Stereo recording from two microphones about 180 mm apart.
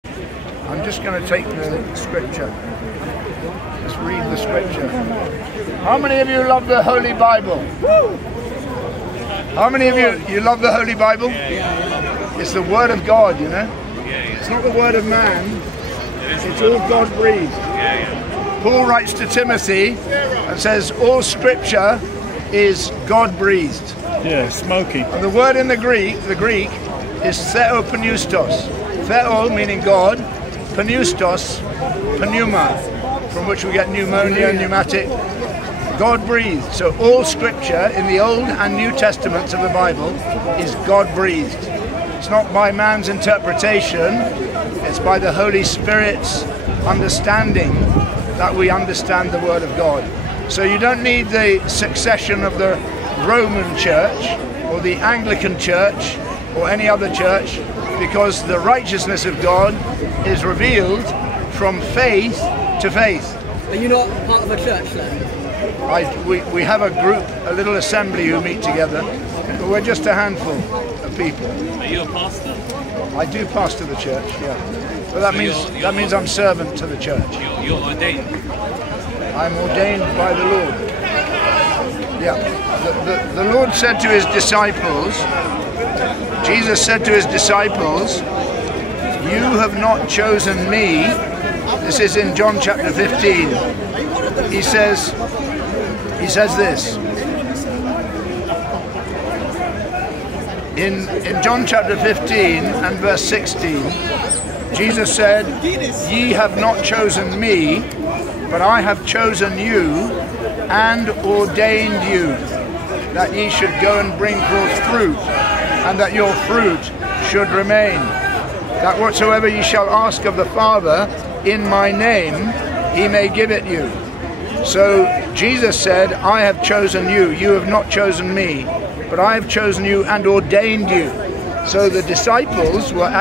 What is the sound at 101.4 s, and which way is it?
A man's voice, 5° right (ahead or behind).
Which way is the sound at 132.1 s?
10° right (ahead or behind).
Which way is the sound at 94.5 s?
5° right (ahead or behind).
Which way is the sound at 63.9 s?
55° left (ahead or behind).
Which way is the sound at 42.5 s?
5° right (ahead or behind).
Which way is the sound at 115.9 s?
5° right (ahead or behind).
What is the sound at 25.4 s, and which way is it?
Speech, centre (ahead or behind).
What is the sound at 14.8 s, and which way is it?
Speech, 65° right (ahead or behind).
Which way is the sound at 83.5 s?
10° right (ahead or behind).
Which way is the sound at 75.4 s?
55° left (ahead or behind).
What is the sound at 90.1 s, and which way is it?
A man's voice, 5° right (ahead or behind).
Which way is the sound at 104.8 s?
10° right (ahead or behind).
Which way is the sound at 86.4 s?
5° right (ahead or behind).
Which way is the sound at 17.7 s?
10° right (ahead or behind).